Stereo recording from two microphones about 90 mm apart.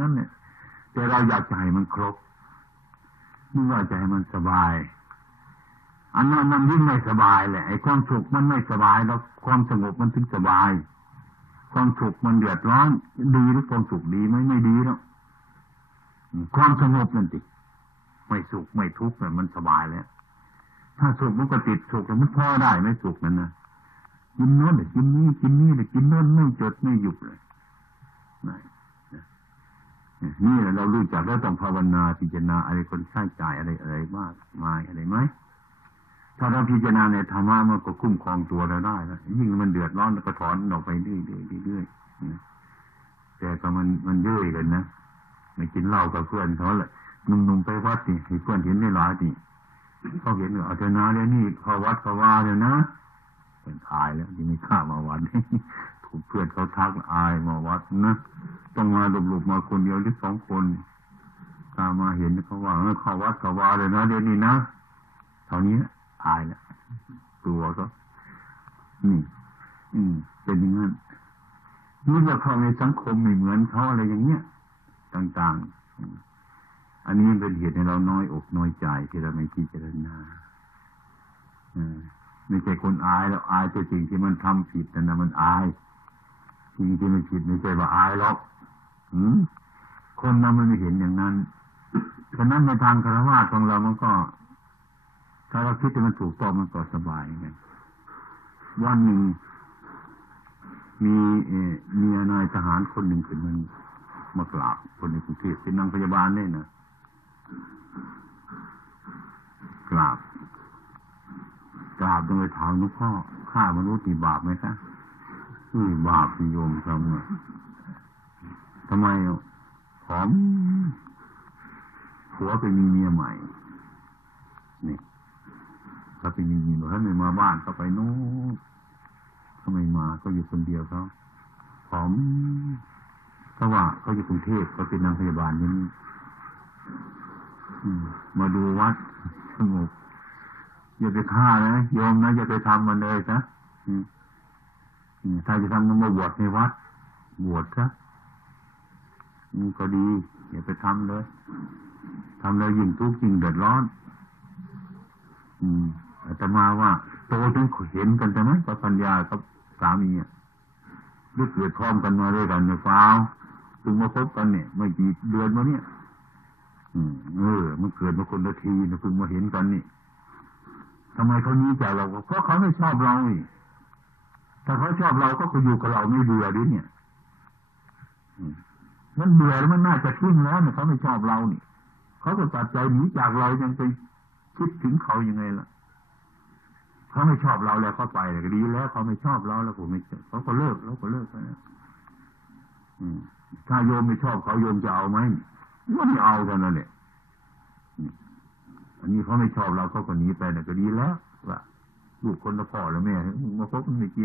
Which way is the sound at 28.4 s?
35° right (ahead or behind).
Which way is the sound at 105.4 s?
45° right (ahead or behind).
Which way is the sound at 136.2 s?
35° right (ahead or behind).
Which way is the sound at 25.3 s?
35° right (ahead or behind).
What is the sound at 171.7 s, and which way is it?
Speech, 25° right (ahead or behind).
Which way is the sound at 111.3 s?
45° right (ahead or behind).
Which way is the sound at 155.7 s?
35° right (ahead or behind).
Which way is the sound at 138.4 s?
40° right (ahead or behind).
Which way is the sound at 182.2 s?
40° right (ahead or behind).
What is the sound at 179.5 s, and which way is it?
A man's voice, 30° right (ahead or behind).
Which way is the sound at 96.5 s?
45° right (ahead or behind).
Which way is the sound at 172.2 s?
50° right (ahead or behind).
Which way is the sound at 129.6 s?
45° right (ahead or behind).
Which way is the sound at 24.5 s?
40° right (ahead or behind).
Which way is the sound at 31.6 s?
45° right (ahead or behind).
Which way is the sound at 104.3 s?
40° right (ahead or behind).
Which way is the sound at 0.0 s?
35° right (ahead or behind).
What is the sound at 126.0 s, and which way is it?
A man's voice, 45° right (ahead or behind).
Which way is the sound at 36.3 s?
35° right (ahead or behind).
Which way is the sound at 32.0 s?
40° right (ahead or behind).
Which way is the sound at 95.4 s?
50° right (ahead or behind).